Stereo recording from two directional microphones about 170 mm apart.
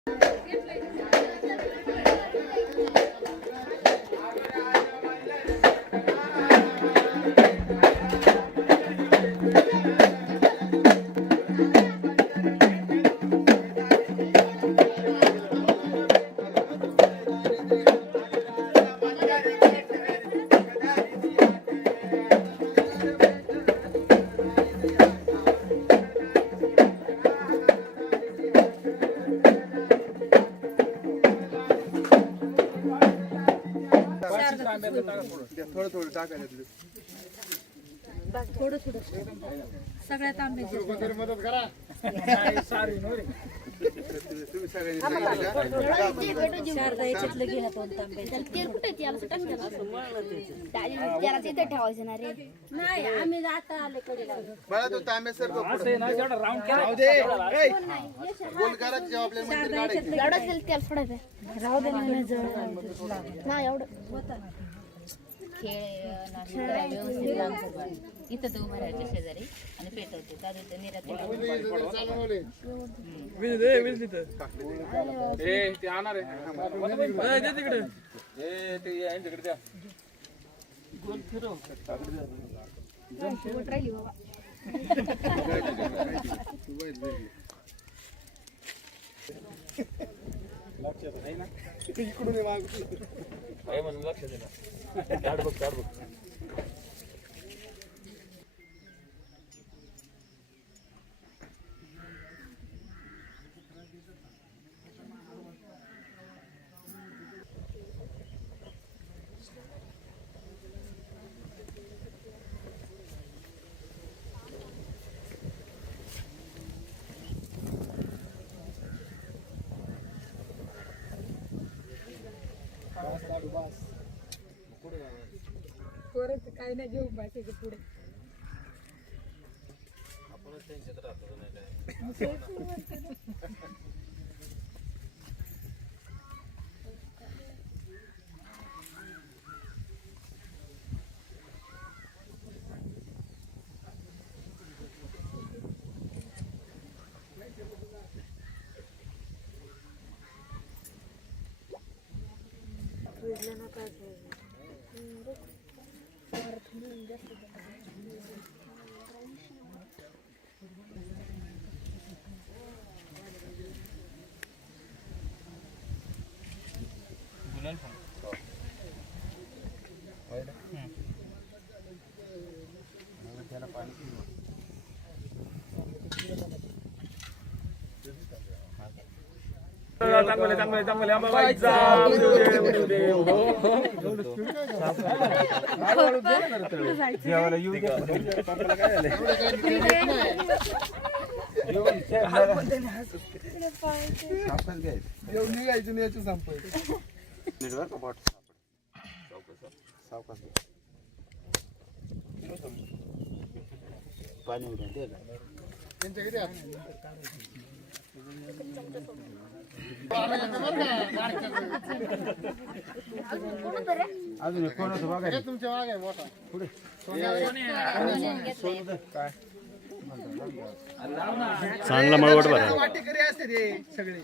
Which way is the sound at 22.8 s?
90° right.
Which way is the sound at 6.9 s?
65° right (ahead or behind).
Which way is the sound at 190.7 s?
30° right (ahead or behind).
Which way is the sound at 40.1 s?
65° left (ahead or behind).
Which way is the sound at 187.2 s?
10° left (ahead or behind).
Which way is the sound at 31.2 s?
40° right (ahead or behind).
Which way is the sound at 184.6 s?
15° left (ahead or behind).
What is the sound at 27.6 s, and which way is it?
Music, 65° right (ahead or behind).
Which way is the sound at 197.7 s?
15° left (ahead or behind).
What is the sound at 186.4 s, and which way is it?
Speech, 15° left (ahead or behind).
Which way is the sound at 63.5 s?
45° left (ahead or behind).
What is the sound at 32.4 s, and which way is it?
Music, 25° right (ahead or behind).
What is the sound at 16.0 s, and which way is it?
Music, 40° right (ahead or behind).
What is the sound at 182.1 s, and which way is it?
Speech, 25° right (ahead or behind).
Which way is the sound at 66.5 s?
55° left (ahead or behind).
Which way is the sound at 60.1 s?
55° left (ahead or behind).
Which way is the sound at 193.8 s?
45° left (ahead or behind).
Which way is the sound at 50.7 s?
40° left (ahead or behind).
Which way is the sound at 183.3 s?
50° left (ahead or behind).